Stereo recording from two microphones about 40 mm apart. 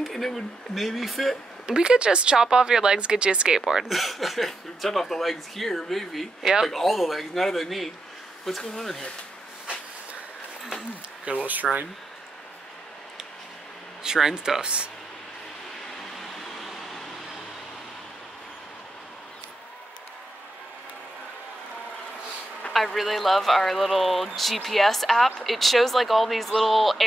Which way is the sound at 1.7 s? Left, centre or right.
Right.